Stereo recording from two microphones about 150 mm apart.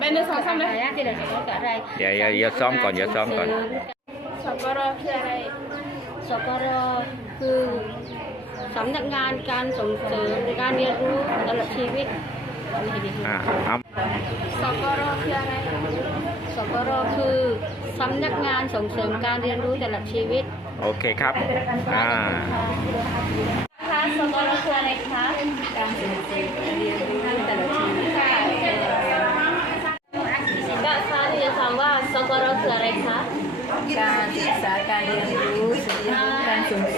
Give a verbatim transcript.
Bên đây xong xong đây. Thì là có cả đây. Dạ dạ giờ xong còn giờ xong còn. Sokoroคืออะไร Sokoro คือสำนักงานการส่งเสริมการเรียนรู้ตลอดชีวิตอ่าครับ Sokoro คืออะไร Sokoro คือสำนักงานส่งเสริมการเรียนรู้ตลอดชีวิตโอเคครับอ่าค่ะ Sokoro คืออะไรคะการส่งเสริมการเรียนรู้ตลอดชีวิตก็ค่ะที่จะถามว่า Sokoro คืออะไรคะการศึกษาการเรียนรู้การส่งเส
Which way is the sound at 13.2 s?
20° left (ahead or behind).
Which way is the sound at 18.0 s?
40° left (ahead or behind).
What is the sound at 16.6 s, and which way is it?
Speech, 15° left (ahead or behind).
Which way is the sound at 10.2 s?
40° left (ahead or behind).